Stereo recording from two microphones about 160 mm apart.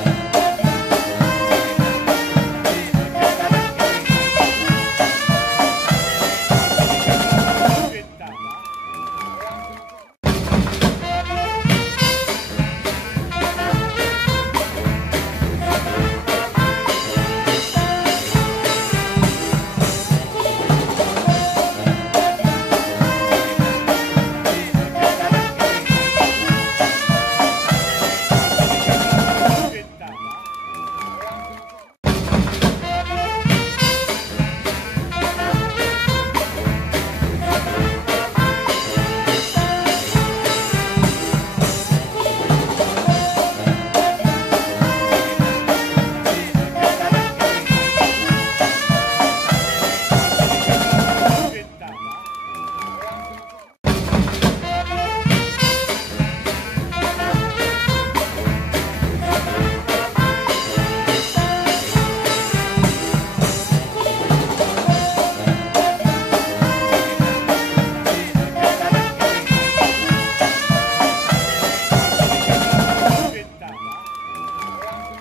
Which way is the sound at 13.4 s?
Centre (ahead or behind).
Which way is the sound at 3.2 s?
10° left (ahead or behind).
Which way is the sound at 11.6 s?
5° left (ahead or behind).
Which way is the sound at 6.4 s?
15° left (ahead or behind).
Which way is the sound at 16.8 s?
Centre (ahead or behind).